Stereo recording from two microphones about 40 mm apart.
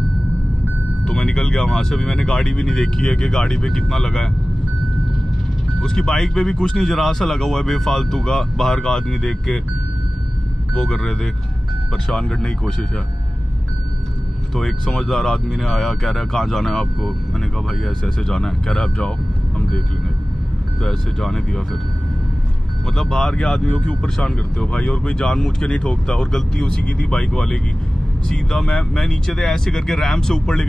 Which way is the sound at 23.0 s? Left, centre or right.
Centre.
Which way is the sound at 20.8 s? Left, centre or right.
Centre.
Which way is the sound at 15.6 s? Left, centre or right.
Centre.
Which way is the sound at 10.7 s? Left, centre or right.
Centre.